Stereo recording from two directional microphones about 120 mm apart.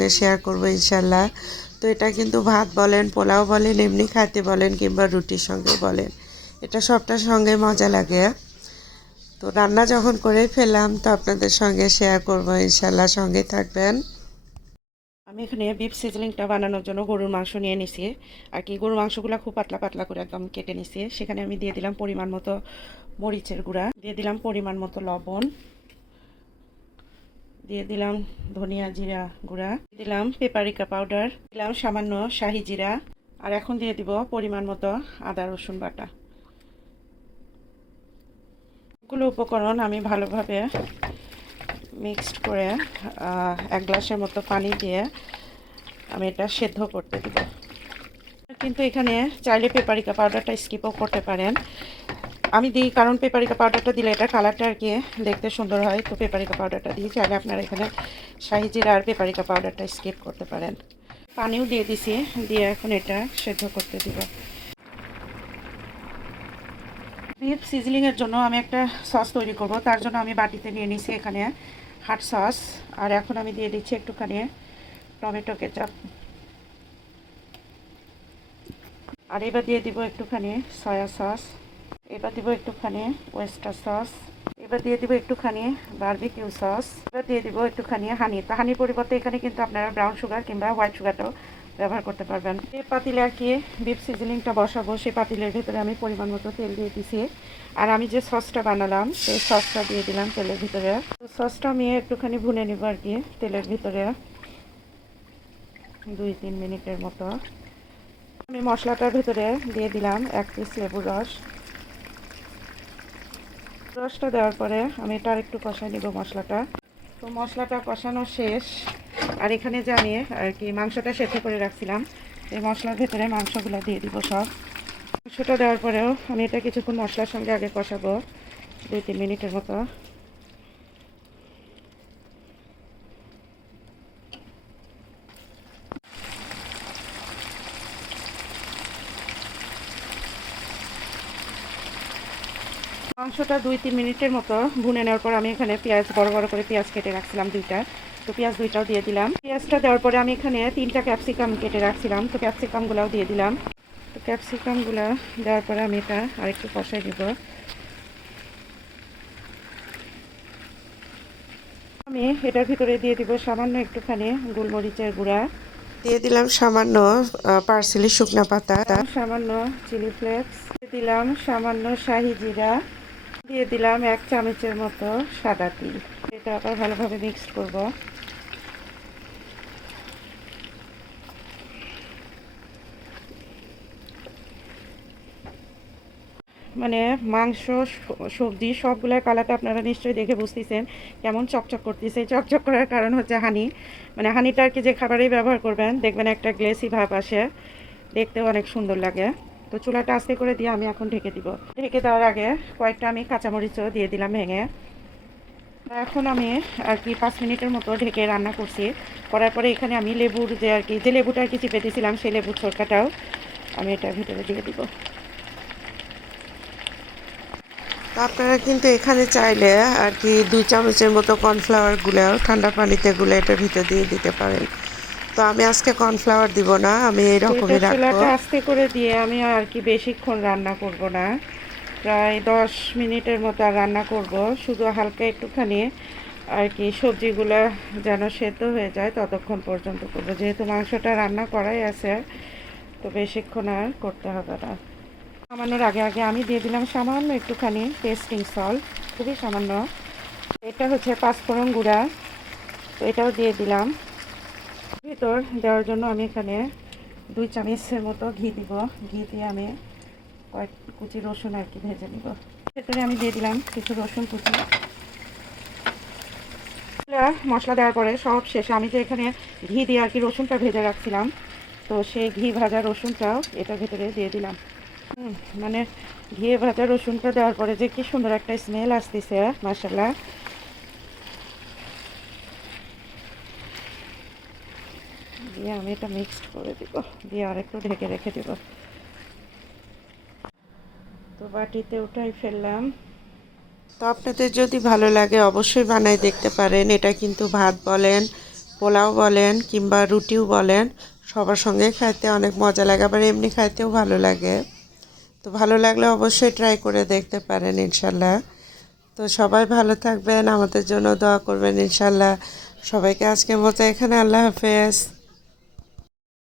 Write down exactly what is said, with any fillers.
Share করবো ইনশাল্লাহ। তো এটা কিন্তু ভাত বলেন, পোলাও বলেন, এমনি খাইতে বলেন কিংবা রুটির সঙ্গে বলেন, এটা সবটার সঙ্গে মজা লাগে। তো রান্না যখন করে ফেললাম তো আপনাদের সঙ্গে শেয়ার করবো ইনশাল্লাহ, সঙ্গে থাকবেন। আমি এখানে বিফ সিজলিংটা বানানোর জন্য গরুর মাংস নিয়ে নিছি আর কি, গরুর মাংসগুলো খুব পাতলা পাতলা করে একদম কেটে নিছি। সেখানে আমি দিয়ে দিলাম পরিমাণ মতো মরিচের গুঁড়া, দিয়ে দিলাম পরিমাণ মতো লবণ, দিয়ে দিলাম ধনিয়া জিরা গুঁড়া, দিলাম পেপারিকা পাউডার, দিলাম সামান্য শাহি জিরা, আর এখন দিয়ে দিব পরিমাণ মতো আদা রসুন বাটা। এগুলো উপকরণ আমি ভালোভাবে মিক্সড করে এক গ্লাসের মতো পানি দিয়ে আমি এটা সেদ্ধ করতে দিব। কিন্তু এখানে চাইলে পেপারিকা পাউডারটা স্কিপও করতে পারেন, আমি দিই কারণ পেপারিকা পাউডারটা দিলে এটা কালারটা আর কি দেখতে সুন্দর হয়, তো পেপারিকা পাউডারটা দিই। চাইলে আপনারা এখানে শাহি জিরা আর পেপারিকা পাউডারটা স্কিপ করতে পারেন। পানিও দিয়ে দিছি, দিয়ে এখন এটা সেদ্ধ করতে দিব। বিফ সিজলিংয়ের জন্য আমি একটা সস তৈরি করব, তার জন্য আমি বাটিতে নিয়ে নিছি এখানে হট সস, আর এখন আমি দিয়ে দিচ্ছি একটুখানি টমেটো কেচাপ, আর এবার দিয়ে দিব একটুখানি সয়া সস, এবার দিব একটুখানি ওয়েস্টার সস, এবার দিয়ে দিব একটুখানি বারবিকিউ সস, এবার দিয়ে দিব একটুখানি হানি। তো হানির পরিবর্তে এখানে কিন্তু আপনারা ব্রাউন সুগার কিংবা হোয়াইট সুগারটাও ব্যবহার করতে পারবেন। এই পাতিলে আর কি বিফ সিজলিংটা বসাবো, সেই পাতিলের ভিতরে আমি পরিমাণ মতো তেল দিয়ে দিছি, আর আমি যে সসটা বানালাম সেই সসটা দিয়ে দিলাম তেলের ভিতরে। তো সসটা আমি একটুখানি ভুনে নিব আর কি তেলের ভিতরে দুই তিন মিনিটের মতো। আমি মশলাটার ভিতরে দিয়ে দিলাম এক পিস লেবুর রস, রসটা দেওয়ার পরে আমি এটা আর একটু কষাই নিব মশলাটা। তো মশলাটা কষানো শেষ, আর এখানে যে আমি আর কি মাংসটা সেদ্ধ করে রাখছিলাম এই মশলার ভেতরে মাংসগুলো দিয়ে দিব সব। মাংসটা দেওয়ার পরেও আমি এটা কিছুক্ষণ মশলার সঙ্গে আগে কষাবো দুই তিন মিনিটের মতো। মাংসটা দুই তিন মিনিটের মতো ভুনে নেওয়ার পর আমি এখানে পেঁয়াজ বড় বড় করে পেঁয়াজ কেটে রাখছিলাম দুইটা, তো পেঁয়াজ দুইটাও দিয়ে দিলাম। পেঁয়াজটা দেওয়ার পরে আমি এখানে তিনটা ক্যাপসিকাম কেটে রাখছিলাম, তো ক্যাপসিকামগুলোও দিয়ে দিলাম। তো ক্যাপসিকামগুলো দেওয়ার পরে আমি এটা আরেকটু কষাই দিব। আমি এটার ভিতরে দিয়ে দিব সামান্য একটুখানি গোলমরিচের গুঁড়া, দিয়ে দিলাম সামান্য পার্সলি শুকনা পাতা, সামান্য চিলি ফ্লেক্স, দিয়ে দিলাম সামান্য শাহি জিরা, দিয়ে দিলাম এক চামচের মতো সাদা তিল। এটা আবার ভালোভাবে মিক্স করব। মানে মাংস সবজি সবগুলোর কালারটা আপনারা নিশ্চয়ই দেখে বুঝতেছেন কেমন চকচক করতেছে। চকচক করার কারণ হচ্ছে হানি, মানে হানিটা আর কি যে খাবারেই ব্যবহার করবেন দেখবেন একটা গ্লেসি ভাব আসে, দেখতেও অনেক সুন্দর লাগে। তো চুলাটা আস্তে করে দিয়ে আমি এখন ঢেকে দিব। ঢেকে দেওয়ার আগে কয়েকটা আমি কাঁচামরিচও দিয়ে দিলাম ভেঙে। এখন আমি আর কি পাঁচ মিনিটের মতো ঢেকে রান্না করছি। করার পরে এখানে আমি লেবুর যে আর কি যে লেবুটা আর কি চিপে দিয়েছিলাম সেই লেবুর ছোটকাটাও আমি এটার ভিতরে দিয়ে দিব। আপনারা কিন্তু এখানে চাইলে আর কি দুই চামচের মতো কর্নফ্লাওয়ার গুলেও ঠান্ডা পানিতে গুলে এটার ভিতরে দিয়ে দিতে পারেন। তো আমি আজকে কর্নফ্লাওয়ার দিব না, আমি এইরকমই রাখবো। চুলাটা আস্তে করে দিয়ে আমি আর কি বেশিক্ষণ রান্না করব না, প্রায় দশ মিনিটের মতো রান্না করব। শুধু হালকা একটুখানি আর কি সবজিগুলো যেন সেদ্ধ হয়ে যায় ততক্ষণ পর্যন্ত করবো, যেহেতু মাংসটা রান্না করাই আছে তো বেশিক্ষণ আর করতে হবে না। সামান্যর আগে আগে আমি দিয়ে দিলাম সামান্য একটুখানি টেস্টিং সল্ট, খুবই সামান্য। এটা হচ্ছে পাঁচফোড়ন গুঁড়া, তো এটাও দিয়ে দিলাম। ভিতর দেওয়ার জন্য আমি এখানে দুই চামচের মতো ঘি দিব। ঘি দিয়ে আমি কয়েক কুচি রসুন আর কি ভেজে নিব। ভেতরে আমি দিয়ে দিলাম কিছু রসুন কুচি। মশলা দেওয়ার পরে সব শেষে আমি যে এখানে ঘি দিয়ে আর কি রসুনটা ভেজে রাখছিলাম, তো সেই ঘি ভাজা রসুনটাও এটার ভেতরে দিয়ে দিলাম। হুম মানে ঘি ভাজা রসুনটা দেওয়ার পরে যে কি সুন্দর একটা স্মেল আসতেছে মাশাআল্লাহ। দিয়ে আমি এটা মিক্সড করে দিব, দিয়ে আর একটু ঢেকে রেখে দেব। তো বাটিতে উঠাই ফেললাম। তো আপনাদের যদি ভালো লাগে অবশ্যই বানাই দেখতে পারেন। এটা কিন্তু ভাত বলেন, পোলাও বলেন কিংবা রুটিও বলেন সবার সঙ্গে খাইতে অনেক মজা লাগে, আবার এমনি খাইতেও ভালো লাগে। তো ভালো লাগলে অবশ্যই ট্রাই করে দেখতে পারেন ইনশাল্লাহ। তো সবাই ভালো থাকবেন, আমাদের জন্য দোয়া করবেন ইনশাল্লাহ। সবাইকে আজকের মতো এখানে আল্লাহ হাফেজ।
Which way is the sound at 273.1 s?
5° right (ahead or behind).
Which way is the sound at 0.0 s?
25° left (ahead or behind).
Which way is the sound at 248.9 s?
15° right (ahead or behind).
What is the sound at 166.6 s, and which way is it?
Speech, 15° left (ahead or behind).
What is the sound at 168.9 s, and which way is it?
Speech, 15° left (ahead or behind).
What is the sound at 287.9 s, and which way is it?
Speech, 10° left (ahead or behind).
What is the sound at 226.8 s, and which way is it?
Speech, 5° right (ahead or behind).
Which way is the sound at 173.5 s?
15° left (ahead or behind).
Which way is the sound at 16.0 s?
Centre (ahead or behind).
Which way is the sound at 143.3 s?
10° right (ahead or behind).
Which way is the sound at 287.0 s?
Centre (ahead or behind).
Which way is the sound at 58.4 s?
Centre (ahead or behind).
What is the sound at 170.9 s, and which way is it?
Speech, 20° left (ahead or behind).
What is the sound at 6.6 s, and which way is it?
Speech, 35° left (ahead or behind).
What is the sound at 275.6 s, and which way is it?
Speech, 5° left (ahead or behind).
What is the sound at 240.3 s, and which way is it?
Speech, centre (ahead or behind).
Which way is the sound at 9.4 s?
30° left (ahead or behind).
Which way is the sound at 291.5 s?
65° right (ahead or behind).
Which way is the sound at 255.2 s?
15° left (ahead or behind).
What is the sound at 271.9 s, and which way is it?
Speech, 10° left (ahead or behind).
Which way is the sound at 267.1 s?
10° left (ahead or behind).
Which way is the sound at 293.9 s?
15° left (ahead or behind).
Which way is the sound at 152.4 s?
5° right (ahead or behind).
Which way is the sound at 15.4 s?
15° left (ahead or behind).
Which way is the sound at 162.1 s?
10° left (ahead or behind).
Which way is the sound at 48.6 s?
Centre (ahead or behind).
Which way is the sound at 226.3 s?
10° left (ahead or behind).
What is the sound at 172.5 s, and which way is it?
Speech, 30° left (ahead or behind).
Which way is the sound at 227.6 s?
10° left (ahead or behind).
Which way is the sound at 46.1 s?
5° left (ahead or behind).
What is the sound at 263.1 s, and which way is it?
Speech, 5° left (ahead or behind).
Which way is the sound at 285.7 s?
5° left (ahead or behind).